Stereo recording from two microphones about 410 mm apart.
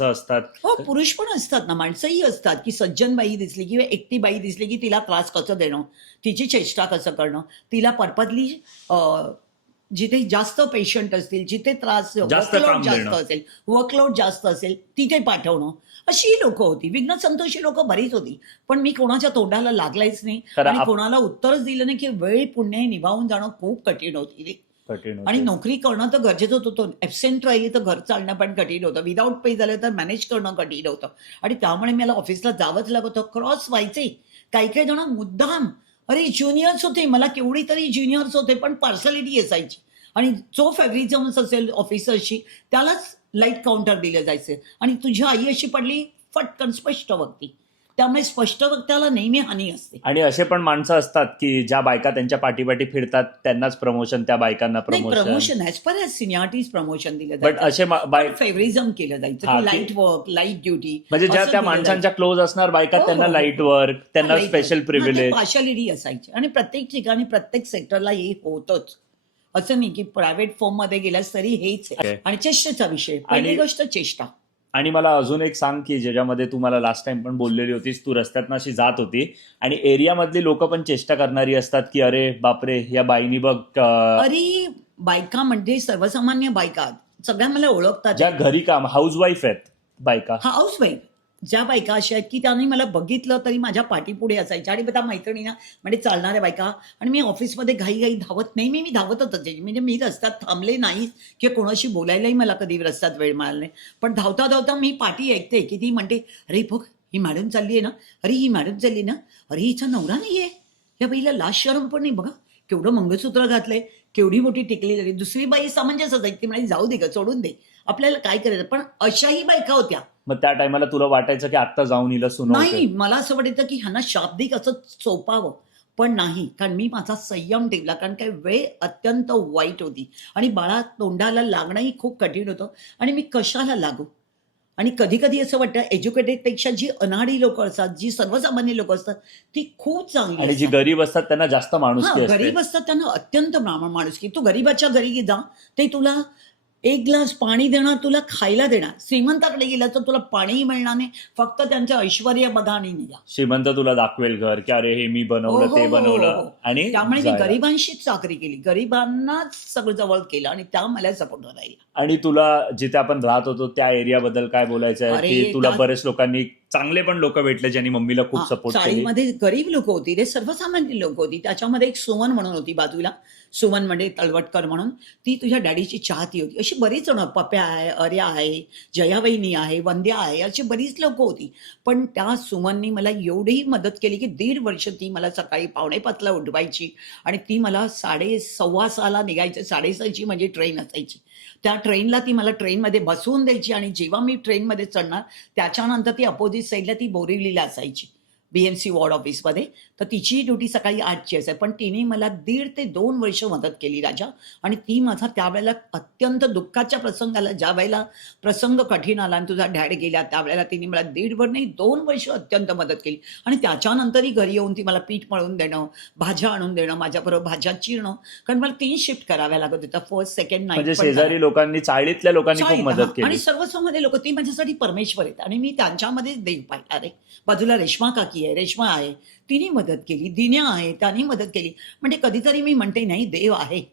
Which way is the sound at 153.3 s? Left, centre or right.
Centre.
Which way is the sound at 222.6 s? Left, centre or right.
Right.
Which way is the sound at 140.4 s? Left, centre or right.
Centre.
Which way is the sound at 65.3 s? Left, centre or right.
Right.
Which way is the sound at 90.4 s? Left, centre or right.
Right.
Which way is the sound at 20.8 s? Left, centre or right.
Right.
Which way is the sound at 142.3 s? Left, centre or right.
Right.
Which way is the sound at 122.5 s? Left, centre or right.
Right.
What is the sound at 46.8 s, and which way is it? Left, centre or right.
A woman's voice, right.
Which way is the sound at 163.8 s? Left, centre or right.
Centre.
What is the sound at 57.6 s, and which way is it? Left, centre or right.
Speech, centre.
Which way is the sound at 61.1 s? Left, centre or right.
Centre.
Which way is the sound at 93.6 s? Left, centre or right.
Right.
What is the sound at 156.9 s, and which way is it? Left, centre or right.
Speech, right.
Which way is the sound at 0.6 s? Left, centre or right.
Right.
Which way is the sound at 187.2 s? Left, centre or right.
Right.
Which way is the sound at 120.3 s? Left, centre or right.
Centre.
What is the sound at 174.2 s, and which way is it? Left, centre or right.
Speech, right.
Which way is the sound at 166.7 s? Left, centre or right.
Left.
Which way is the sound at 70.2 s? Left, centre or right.
Right.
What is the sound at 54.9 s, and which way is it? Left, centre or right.
A woman's voice, right.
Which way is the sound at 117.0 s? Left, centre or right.
Right.